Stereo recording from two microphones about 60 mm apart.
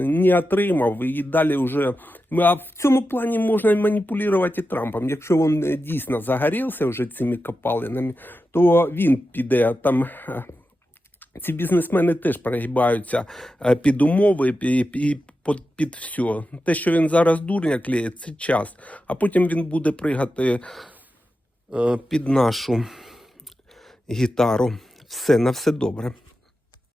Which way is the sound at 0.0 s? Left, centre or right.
Left.